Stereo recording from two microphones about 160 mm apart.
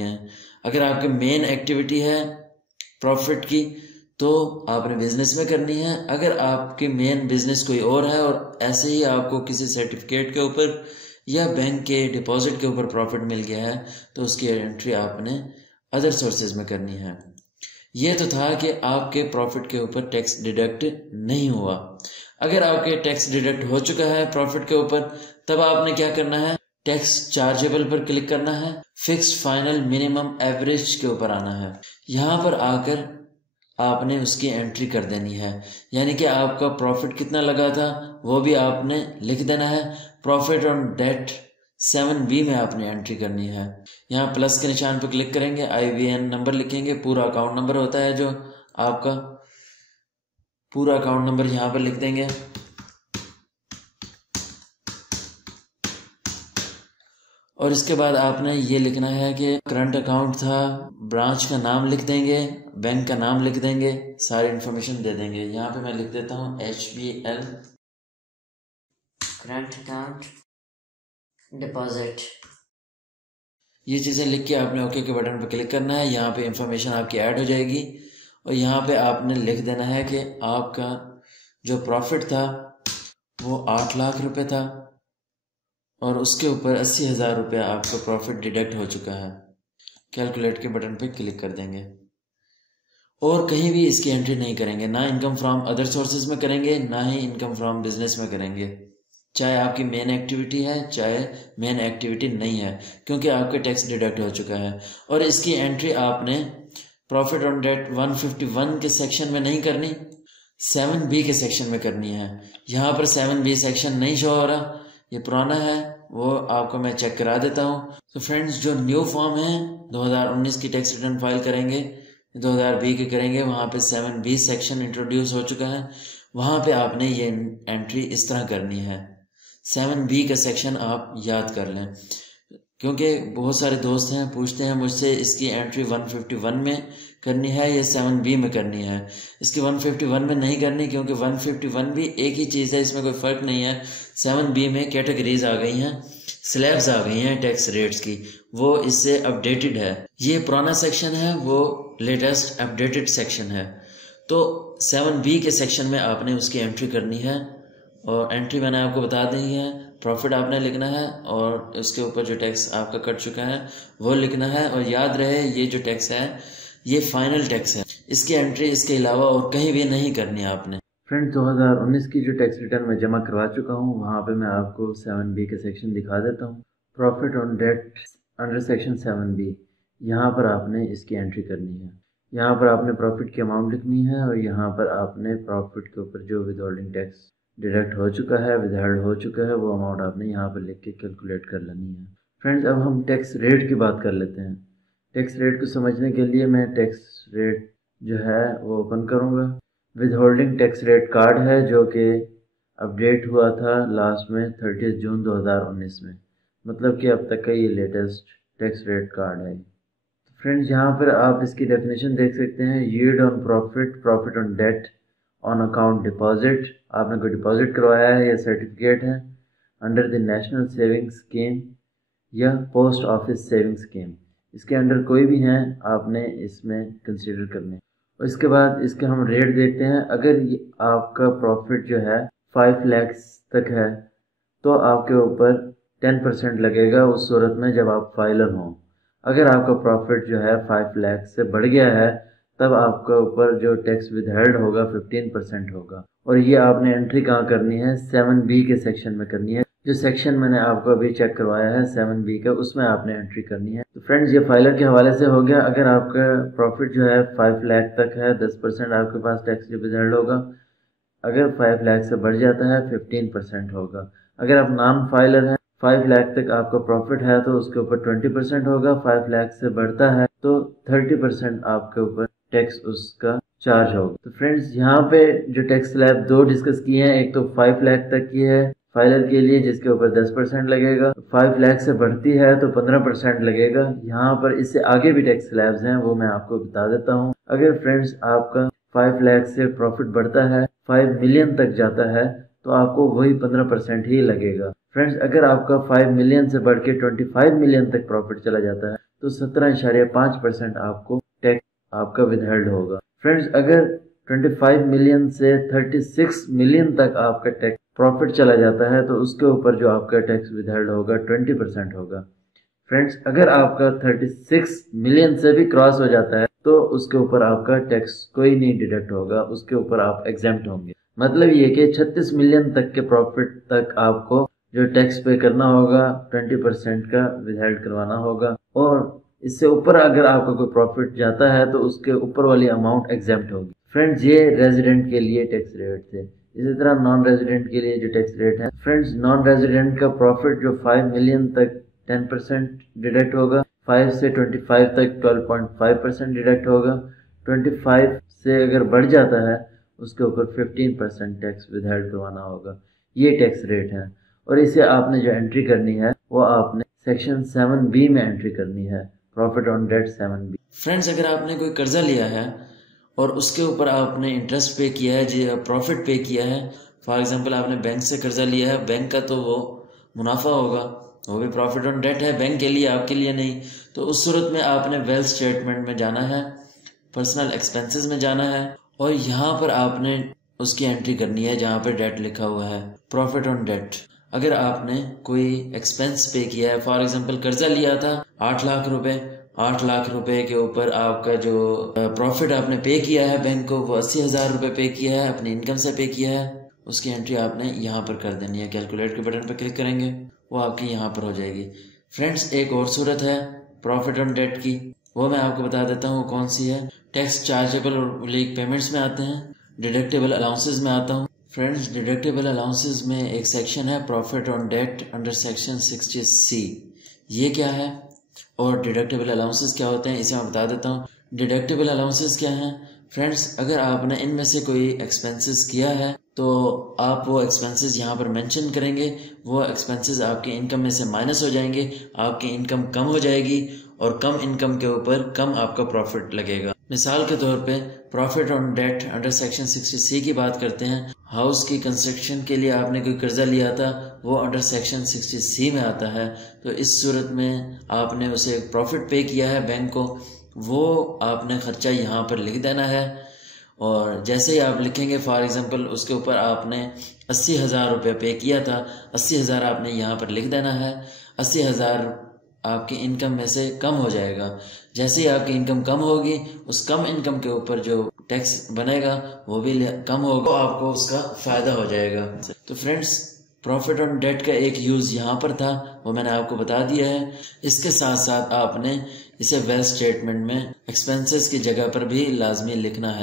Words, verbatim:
हैं। अगर आपकी मेन एक्टिविटी है प्रॉफिट की तो आपने बिजनेस में करनी है। अगर आपकी मेन बिजनेस कोई और है और ऐसे ही आपको किसी सर्टिफिकेट के ऊपर या बैंक के डिपॉजिट के ऊपर प्रॉफिट मिल गया है तो उसकी एंट्री आपने अदर सोर्सेज में करनी है। ये तो था कि आपके प्रॉफिट के ऊपर टैक्स डिडक्ट नहीं हुआ। अगर आपके टैक्स डिडक्ट हो चुका है प्रॉफिट के ऊपर तब आपने क्या करना है, टैक्स चार्जेबल पर क्लिक करना है, फिक्स्ड फाइनल मिनिमम एवरेज के ऊपर आना है। यहाँ पर आकर आपने उसकी एंट्री कर देनी है, यानी कि आपका प्रॉफिट कितना लगा था वो भी आपने लिख देना है। Profit on date seven B में आपने एंट्री करनी है। यहाँ प्लस के निशान पर क्लिक करेंगे, आई वी एन नंबर लिखेंगे, पूरा अकाउंट नंबर होता है जो आपका, पूरा अकाउंट नंबर यहाँ पर लिख देंगे। और इसके बाद आपने ये लिखना है कि करंट अकाउंट था, ब्रांच का नाम लिख देंगे, बैंक का नाम लिख देंगे, सारी इन्फॉर्मेशन दे देंगे। यहाँ पे मैं लिख देता हूँ H B L current account deposit. ये चीज़ें लिख के आपने ओके के बटन पर क्लिक करना है। यहाँ पे इंफॉर्मेशन आपकी ऐड हो जाएगी और यहाँ पे आपने लिख देना है कि आपका जो प्रॉफिट था वो आठ लाख रुपए था और उसके ऊपर अस्सी हज़ार रुपया आपका प्रॉफिट डिडक्ट हो चुका है। कैलकुलेट के बटन पे क्लिक कर देंगे और कहीं भी इसकी एंट्री नहीं करेंगे, ना इनकम फ्रॉम अदर सोर्सेज में करेंगे, ना ही इनकम फ्रॉम बिजनेस में करेंगे, चाहे आपकी मेन एक्टिविटी है चाहे मेन एक्टिविटी नहीं है, क्योंकि आपके टैक्स डिडक्ट हो चुका है। और इसकी एंट्री आपने profit on date one fifty one के सेक्शन में नहीं करनी, सेवन बी के सेक्शन में करनी है। यहाँ पर सेवन बी सेक्शन नहीं शो हो रहा, ये पुराना है, वो आपको मैं चेक करा देता हूँ। तो फ्रेंड्स, जो न्यू फॉर्म है दो हज़ार उन्नीस की टैक्स रिटर्न फाइल करेंगे, दो हज़ार बीस के करेंगे, वहाँ पे सेवन बी सेक्शन इंट्रोड्यूस हो चुका है। वहाँ पे आपने ये एंट्री इस तरह करनी है। सेवन बी का सेक्शन आप याद कर लें, क्योंकि बहुत सारे दोस्त हैं पूछते हैं मुझसे इसकी एंट्री वन फिफ्टी वन में करनी है या सेवन बी में करनी है। इसकी वन फिफ्टी वन में नहीं करनी, क्योंकि वन फिफ्टी वन भी एक ही चीज़ है, इसमें कोई फ़र्क नहीं है। सेवन बी में कैटेगरीज आ गई हैं, स्लैब्स आ गई हैं टैक्स रेट्स की, वो इससे अपडेटेड है। ये पुराना सेक्शन है, वो लेटेस्ट अपडेटेड सेक्शन है। तो सेवन बी के सेक्शन में आपने उसकी एंट्री करनी है और एंट्री मैंने आपको बता दी है। प्रॉफिट आपने लिखना है और उसके ऊपर जो टैक्स आपका कट चुका है वो लिखना है। और याद रहे ये जो टैक्स है ये फाइनल टैक्स है, इसकी एंट्री इसके अलावा और कहीं भी नहीं करनी आपने। फ्रेंड्स, दो हज़ार उन्नीस की जो टैक्स रिटर्न मैं जमा करवा चुका हूँ, वहाँ पे मैं आपको सेवन बी के सेक्शन दिखा देता हूँ। Profit on date under section seven B, यहाँ पर आपने इसकी एंट्री करनी है। यहाँ पर आपने प्रॉफिट की अमाउंट लिखनी है और यहाँ पर आपने प्रॉफिट के ऊपर जो विद होल्डिंग टैक्स डिडक्ट हो चुका है, विदहेल्ड हो चुका है, वो अमाउंट आपने यहाँ पर लिख के कैलकुलेट कर लेनी है। फ्रेंड्स, अब हम टैक्स रेट की बात कर लेते हैं। टैक्स रेट को समझने के लिए मैं टैक्स रेट जो है वो ओपन करूँगा। With holding tax rate card है जो कि अपडेट हुआ था लास्ट में थर्टी जून दो हज़ार उन्नीस में, मतलब कि अब तक का ये लेटेस्ट टैक्स रेट कार्ड है। फ्रेंड्स, यहाँ पर आप इसकी डेफिनेशन देख सकते हैं। Yield on profit, profit on date, on account deposit, आपने कोई डिपॉजिट करवाया है या सर्टिफिकेट है under the national saving scheme या पोस्ट ऑफिस सेविंग स्कीम, इसके अंडर कोई भी हैं आपने इसमें कंसीडर करने। और इसके बाद इसके हम रेट देखते हैं। अगर ये आपका प्रॉफिट जो है फाइव लैक्स तक है तो आपके ऊपर टेन परसेंट लगेगा उस सूरत में जब आप फाइलर हों। अगर आपका प्रॉफिट जो है फाइव लैक्स से बढ़ गया है तब आपके ऊपर जो टैक्स विदहेल्ड होगा फिफ्टीन परसेंट होगा। और ये आपने एंट्री कहाँ करनी है, सेवन बी के सेक्शन में करनी है। जो सेक्शन मैंने आपको अभी चेक करवाया है सेवन बी का, उसमें आपने एंट्री करनी है। तो फ्रेंड्स, ये फाइलर के हवाले से हो गया। अगर आपका प्रॉफिट जो है फाइव लाख तक है, दस परसेंट आपके पास टैक्स जो विदहेल्ड होगा। अगर फाइव लाख से बढ़ जाता है फिफ्टीन परसेंट होगा। अगर आप नॉन फाइलर हैं, फाइव लाख तक आपका प्रॉफिट है तो उसके ऊपर ट्वेंटी परसेंट होगा। फाइव लाख से बढ़ता है तो थर्टी परसेंट आपके ऊपर टैक्स उसका चार्ज होगा। तो फ्रेंड्स, यहाँ पे जो टैक्स स्लैब दो डिस्कस किए हैं, एक तो फाइव लाख तक की है फाइलर के लिए जिसके ऊपर दस परसेंट लगेगा, फाइव लाख से बढ़ती है तो पंद्रह परसेंट लगेगा। यहाँ पर इससे आगे भी टैक्स स्लैब्स हैं, वो मैं आपको बता देता हूँ। अगर फ्रेंड्स आपका फाइव लाख से प्रॉफिट बढ़ता है, फाइव मिलियन तक जाता है तो आपको वही पंद्रह परसेंट ही लगेगा। फ्रेंड्स, अगर आपका फाइव मिलियन से बढ़ के ट्वेंटी फाइव मिलियन तक प्रॉफिट चला जाता है तो सत्रह इशारिया पाँच परसेंट आपको टैक्स आपका विदहेल्ड होगा। फ्रेंड्स, अगर पच्चीस मिलियन से छत्तीस मिलियन तक आपका टैक्स प्रॉफिट चला जाता है तो उसके ऊपर जो आपका टैक्स विदहेल्ड होगा बीस परसेंट होगा। फ्रेंड्स, अगर आपका छत्तीस मिलियन से भी क्रॉस हो जाता है तो उसके ऊपर आपका टैक्स कोई नहीं डिडक्ट होगा, उसके ऊपर आप एग्जेम्प्ट होंगे। मतलब ये कि छत्तीस मिलियन तक के प्रॉफिट तक आपको जो टैक्स पे करना होगा बीस परसेंट का विदहेल्ड करवाना होगा, और इससे ऊपर अगर आपका कोई प्रॉफिट जाता है तो उसके ऊपर वाली अमाउंट एग्जेम्प्ट होगी। फ्रेंड्स, ये रेजिडेंट के लिए टैक्स रेट थे। इसी तरह नॉन रेजिडेंट के लिए जो टैक्स रेट है, फ्रेंड्स नॉन रेजिडेंट का प्रॉफिट जो फाइव मिलियन तक टेन परसेंट डिडक्ट होगा, फाइव से ट्वेंटी फाइव तक twelve point five percent deduct होगा, ट्वेंटी फाइव से अगर बढ़ जाता है उसके ऊपर फिफ्टीन परसेंट टैक्स विदहेल्ड करवाना होगा। ये टैक्स रेट है, और इसे आपने जो एंट्री करनी है वो आपने सेक्शन सेवन बी में एंट्री करनी है, profit on date seven B. Friends, अगर आपने कोई कर्जा लिया है और उसके ऊपर आपने इंटरेस्ट पे किया है, जो प्रॉफिट पे किया है, फॉर एग्जांपल आपने बैंक से कर्जा लिया है, बैंक का तो वो मुनाफा होगा, वो भी प्रॉफिट ऑन डेट है बैंक के लिए, आपके लिए नहीं। तो उस सूरत में आपने वेल्थ स्टेटमेंट में जाना है, पर्सनल एक्सपेंसेस में जाना है, और यहाँ पर आपने उसकी एंट्री करनी है जहाँ पे डेट लिखा हुआ है, प्रॉफिट ऑन डेट। अगर आपने कोई एक्सपेंस पे किया है, फॉर एग्जांपल कर्जा लिया था आठ लाख रुपए, आठ लाख रुपए के ऊपर आपका जो प्रॉफिट आपने पे किया है बैंक को वो अस्सी हजार रुपए पे किया है, अपनी इनकम से पे किया है, उसकी एंट्री आपने यहाँ पर कर देनी है। कैलकुलेट के बटन पर क्लिक करेंगे, वो आपकी यहाँ पर हो जाएगी। फ्रेंड्स, एक और सूरत है प्रॉफिट ऑन डेट की, वो मैं आपको बता देता हूँ कौन सी है। टैक्स चार्जेबल और लीक पेमेंट्स में आते हैं, डिडक्टेबल अलाउंसेस में आता हूँ। फ्रेंड्स, डिडक्टेबल अलाउंसेस में एक सेक्शन है profit on date under section sixty C. ये क्या है और डिडक्टेबल अलाउंसेस क्या होते हैं, इसे मैं बता देता हूँ। डिडक्टेबल अलाउंसेस क्या हैं? फ्रेंड्स, अगर आपने इनमें से कोई एक्सपेंसेस किया है तो आप वो एक्सपेंसेस यहाँ पर मेंशन करेंगे, वो एक्सपेंसेस आपकी इनकम में से माइनस हो जाएंगे, आपकी इनकम कम हो जाएगी और कम इनकम के ऊपर कम आपका प्रॉफिट लगेगा। मिसाल के तौर पे profit on date under section sixty C की बात करते हैं। हाउस की कंस्ट्रक्शन के लिए आपने कोई कर्जा लिया था, वो अंडर सेक्शन सिक्सटी सी में आता है। तो इस सूरत में आपने उसे प्रॉफिट पे किया है बैंक को, वो आपने खर्चा यहाँ पर लिख देना है। और जैसे ही आप लिखेंगे, फॉर एग्जांपल उसके ऊपर आपने अस्सी हज़ार रुपये पे किया था, अस्सी हज़ार आपने यहाँ पर लिख देना है। अस्सी हज़ार आपकी इनकम में से कम हो जाएगा। जैसे ही आपकी इनकम कम होगी, उस कम इनकम के ऊपर जो टैक्स बनेगा वो भी कम होगा, तो आपको उसका फायदा हो जाएगा। तो फ्रेंड्स, प्रॉफिट ऑन डेट का एक यूज यहाँ पर था, वो मैंने आपको बता दिया है। इसके साथ साथ आपने इसे वेल्थ स्टेटमेंट में एक्सपेंसेस की जगह पर भी लाजमी लिखना है।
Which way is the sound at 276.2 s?
20° left (ahead or behind).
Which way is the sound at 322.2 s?
20° left (ahead or behind).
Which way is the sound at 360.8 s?
35° left (ahead or behind).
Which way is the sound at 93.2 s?
35° left (ahead or behind).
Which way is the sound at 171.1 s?
20° left (ahead or behind).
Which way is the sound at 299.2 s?
20° left (ahead or behind).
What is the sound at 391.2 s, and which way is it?
A man's voice, 35° left (ahead or behind).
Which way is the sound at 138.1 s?
30° left (ahead or behind).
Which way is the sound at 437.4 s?
45° left (ahead or behind).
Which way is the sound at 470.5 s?
55° left (ahead or behind).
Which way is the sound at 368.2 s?
40° left (ahead or behind).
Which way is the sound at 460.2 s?
40° left (ahead or behind).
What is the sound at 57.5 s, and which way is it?
A man's voice, 30° left (ahead or behind).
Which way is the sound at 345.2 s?
20° left (ahead or behind).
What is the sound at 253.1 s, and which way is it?
Speech, 20° left (ahead or behind).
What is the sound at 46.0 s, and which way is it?
A man's voice, 35° left (ahead or behind).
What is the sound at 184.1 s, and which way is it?
Speech, 20° left (ahead or behind).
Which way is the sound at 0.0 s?
40° left (ahead or behind).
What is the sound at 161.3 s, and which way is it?
Speech, 40° left (ahead or behind).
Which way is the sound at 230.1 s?
20° left (ahead or behind).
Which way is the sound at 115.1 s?
35° left (ahead or behind).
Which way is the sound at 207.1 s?
25° left (ahead or behind).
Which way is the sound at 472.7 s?
35° left (ahead or behind).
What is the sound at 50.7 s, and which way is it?
A man's voice, 35° left (ahead or behind).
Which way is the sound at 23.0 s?
40° left (ahead or behind).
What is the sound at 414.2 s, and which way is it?
Speech, 30° left (ahead or behind).